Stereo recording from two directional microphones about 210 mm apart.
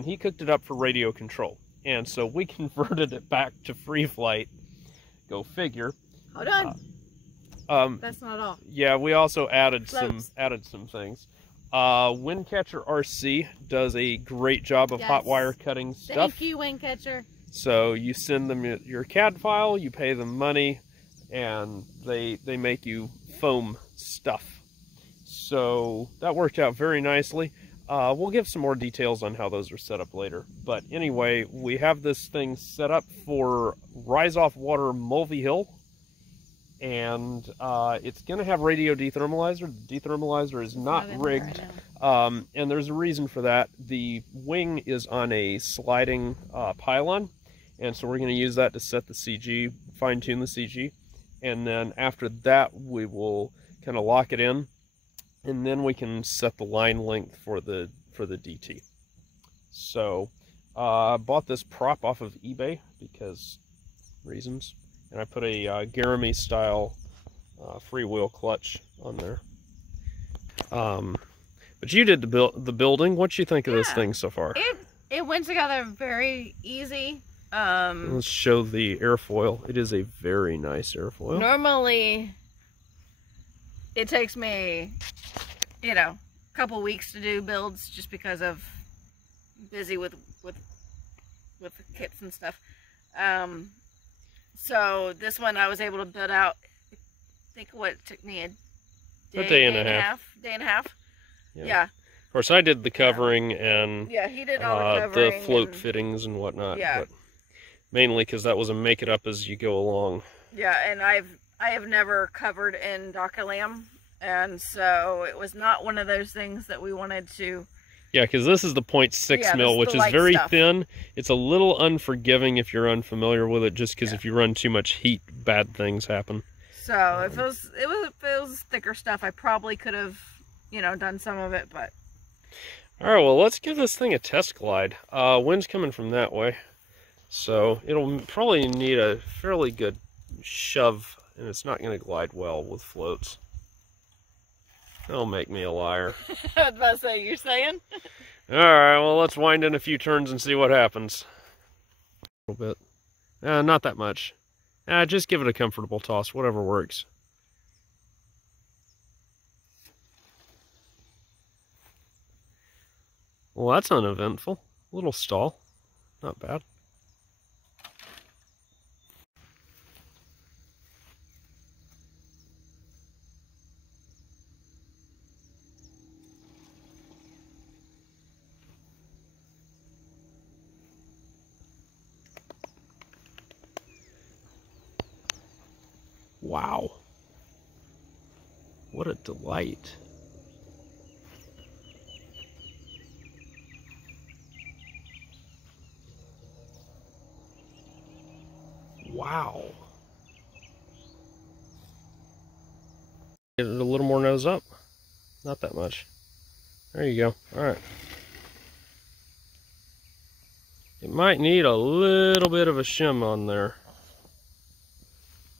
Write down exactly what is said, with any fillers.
He cooked it up for radio control, and so we converted it back to free flight. Go figure. Hold on. Uh, um, That's not all. Yeah, we also added Floats. some added some things. Uh, Windcatcher R C does a great job of yes. hot wire cutting stuff. Thank you, Windcatcher. So you send them your C A D file, you pay them money, and they they make you foam stuff. So that worked out very nicely. Uh, we'll give some more details on how those are set up later. But anyway, we have this thing set up for Rise Off Water Mulvey Hill. And uh, it's going to have radio dethermalizer. The dethermalizer is not rigged. Um, and there's a reason for that. The wing is on a sliding uh, pylon. And so we're going to use that to set the C G, fine-tune the C G. And then after that, we will kind of lock it in. And then we can set the line length for the for the D T. So I uh, bought this prop off of eBay because reasons. And I put a uh, Garami style uh, freewheel clutch on there. Um, but you did the build the building. What you think of yeah. this thing so far? It it went together very easy. Um, Let's show the airfoil. It is a very nice airfoil. Normally, it takes me, you know, a couple weeks to do builds just because of busy with with with the kits and stuff. Um, so this one I was able to build out. I think what it took me a day, a day and, day and a half. half, day and a half. Yeah. yeah. Of course, I did the covering and yeah, he did all uh, the covering, the float and, fittings and whatnot. Yeah. But mainly because that was a make it up as you go along. Yeah, and I've I have never covered in Doc-A-Lam, and so it was not one of those things that we wanted to. Yeah, because this is the point six yeah, mil, which is very stuff. thin. It's a little unforgiving if you're unfamiliar with it, just because yeah. if you run too much heat, bad things happen. So um, if it was it was if it was thicker stuff, I probably could have, you know, done some of it, but. All right, well, let's give this thing a test glide. Uh, wind's coming from that way, so it'll probably need a fairly good shove, and it's not going to glide well with floats. Don't make me a liar. I was about to say, you're saying? All right, well, let's wind in a few turns and see what happens. A little bit. Uh, not that much. Uh, just give it a comfortable toss, whatever works. Well, that's uneventful. A little stall. Not bad. Wow. What a delight. Wow. Get it a little more nose up. Not that much. There you go. All right. It might need a little bit of a shim on there.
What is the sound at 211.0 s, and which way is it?
Speech, centre (ahead or behind).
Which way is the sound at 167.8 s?
5° right (ahead or behind).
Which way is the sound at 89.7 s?
Centre (ahead or behind).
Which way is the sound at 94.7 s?
5° right (ahead or behind).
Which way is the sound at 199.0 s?
Centre (ahead or behind).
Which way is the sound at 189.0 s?
Centre (ahead or behind).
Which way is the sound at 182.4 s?
45° left (ahead or behind).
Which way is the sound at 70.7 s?
Centre (ahead or behind).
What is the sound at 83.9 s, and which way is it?
Speech, 5° left (ahead or behind).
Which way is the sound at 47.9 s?
5° right (ahead or behind).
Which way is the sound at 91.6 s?
5° right (ahead or behind).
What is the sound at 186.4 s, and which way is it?
Speech, centre (ahead or behind).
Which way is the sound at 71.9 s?
5° right (ahead or behind).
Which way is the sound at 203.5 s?
Centre (ahead or behind).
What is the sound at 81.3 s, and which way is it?
Speech, 20° left (ahead or behind).